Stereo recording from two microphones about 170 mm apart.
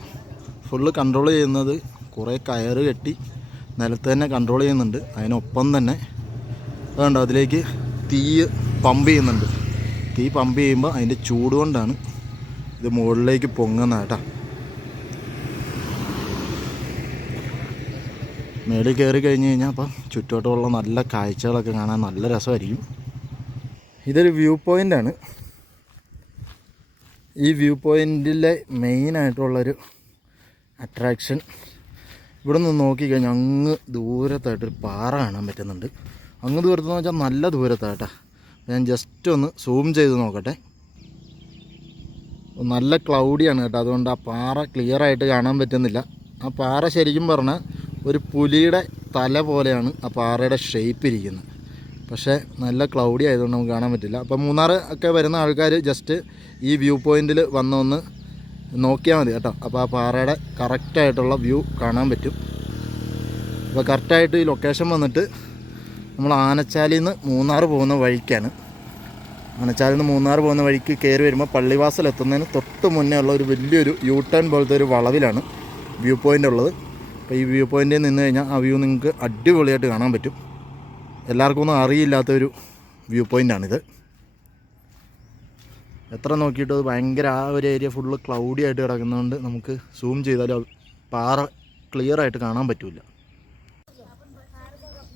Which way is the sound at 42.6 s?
5° right (ahead or behind).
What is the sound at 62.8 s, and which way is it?
Vehicle, 45° left (ahead or behind).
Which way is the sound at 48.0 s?
Centre (ahead or behind).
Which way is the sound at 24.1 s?
10° right (ahead or behind).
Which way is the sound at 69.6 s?
10° right (ahead or behind).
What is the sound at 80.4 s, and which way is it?
Vehicle, 35° left (ahead or behind).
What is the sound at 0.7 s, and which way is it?
Speech, centre (ahead or behind).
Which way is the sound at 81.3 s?
5° right (ahead or behind).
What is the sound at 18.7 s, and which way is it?
Speech, centre (ahead or behind).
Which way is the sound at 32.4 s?
5° right (ahead or behind).